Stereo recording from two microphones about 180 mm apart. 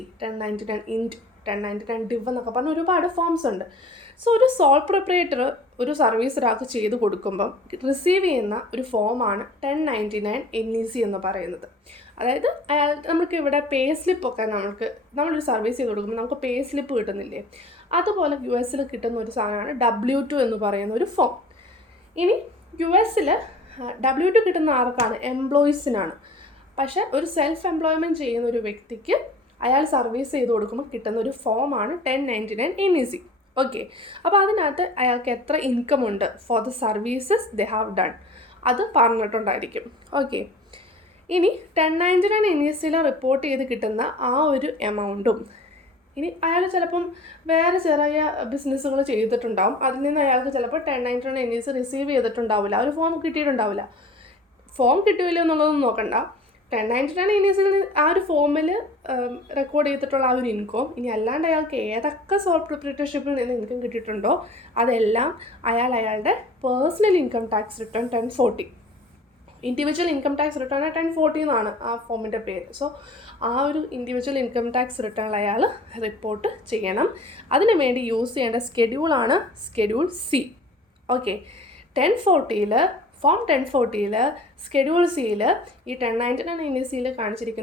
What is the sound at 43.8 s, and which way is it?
A woman's voice, 30° right (ahead or behind).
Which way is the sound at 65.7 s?
30° right (ahead or behind).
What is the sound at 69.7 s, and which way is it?
A woman's voice, 30° right (ahead or behind).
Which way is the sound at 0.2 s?
30° right (ahead or behind).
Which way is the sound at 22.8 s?
35° right (ahead or behind).